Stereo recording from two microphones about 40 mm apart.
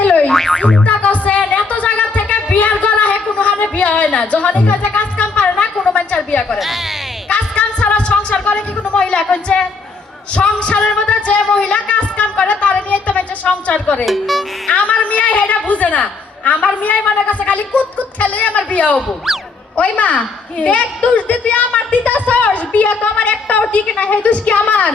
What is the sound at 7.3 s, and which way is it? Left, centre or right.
Music, left.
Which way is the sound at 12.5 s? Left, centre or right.
Left.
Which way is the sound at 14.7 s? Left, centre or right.
Left.